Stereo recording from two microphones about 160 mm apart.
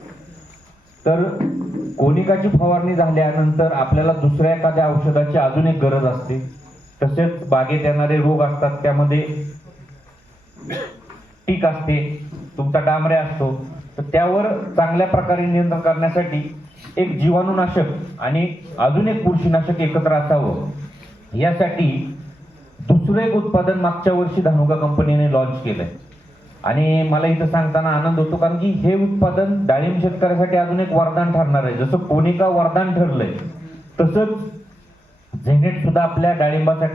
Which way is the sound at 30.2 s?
35° left (ahead or behind).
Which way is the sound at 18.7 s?
30° left (ahead or behind).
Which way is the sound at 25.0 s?
25° left (ahead or behind).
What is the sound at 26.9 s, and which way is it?
A man's voice, 20° left (ahead or behind).